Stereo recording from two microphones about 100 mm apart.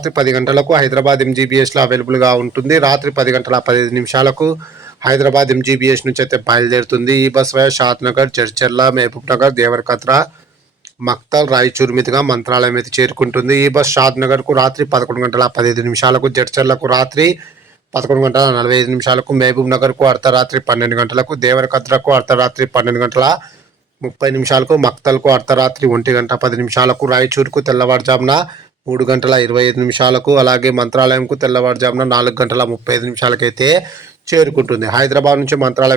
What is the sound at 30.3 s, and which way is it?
Speech, 35° right (ahead or behind).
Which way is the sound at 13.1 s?
20° right (ahead or behind).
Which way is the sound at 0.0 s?
40° right (ahead or behind).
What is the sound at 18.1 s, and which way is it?
Speech, 30° right (ahead or behind).